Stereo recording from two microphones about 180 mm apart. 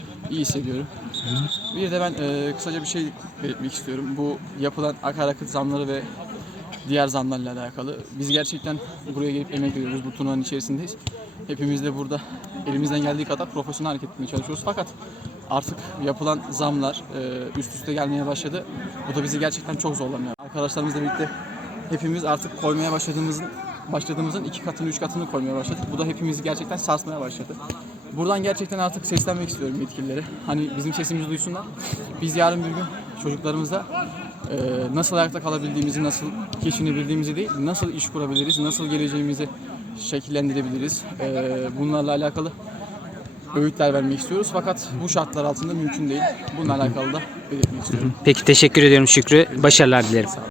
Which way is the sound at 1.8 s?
5° right (ahead or behind).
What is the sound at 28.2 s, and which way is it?
A man's voice, 10° right (ahead or behind).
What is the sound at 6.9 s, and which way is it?
A man's voice, 5° right (ahead or behind).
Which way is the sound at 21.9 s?
5° right (ahead or behind).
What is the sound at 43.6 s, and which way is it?
Speech, 5° right (ahead or behind).